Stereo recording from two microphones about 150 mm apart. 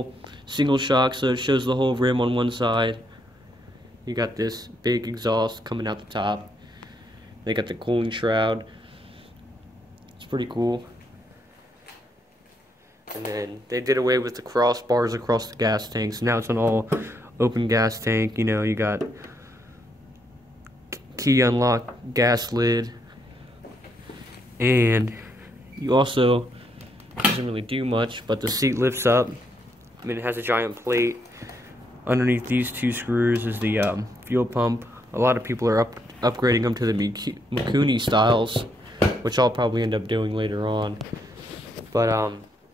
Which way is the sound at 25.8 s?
30° right (ahead or behind).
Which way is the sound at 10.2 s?
30° right (ahead or behind).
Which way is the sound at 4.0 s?
25° right (ahead or behind).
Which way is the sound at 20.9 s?
20° right (ahead or behind).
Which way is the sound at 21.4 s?
20° right (ahead or behind).